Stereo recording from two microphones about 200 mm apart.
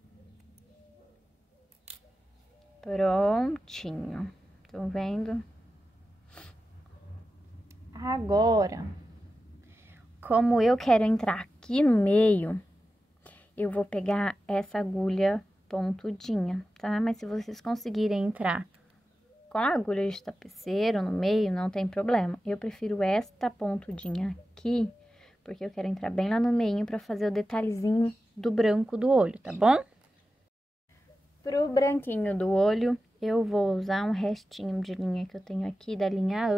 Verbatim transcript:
Prontinho. Estão vendo? Agora, como eu quero entrar aqui no meio, eu vou pegar essa agulha pontudinha, tá? Mas se vocês conseguirem entrar com a agulha de tapeceiro no meio, não tem problema. Eu prefiro esta pontudinha aqui, porque eu quero entrar bem lá no meio pra fazer o detalhezinho do branco do olho, tá bom? Pro branquinho do olho, eu vou usar um restinho de linha que eu tenho aqui da linha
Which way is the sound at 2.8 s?
5° left (ahead or behind).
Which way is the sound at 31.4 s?
20° left (ahead or behind).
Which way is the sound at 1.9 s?
30° right (ahead or behind).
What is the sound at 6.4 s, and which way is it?
Snort, 5° left (ahead or behind).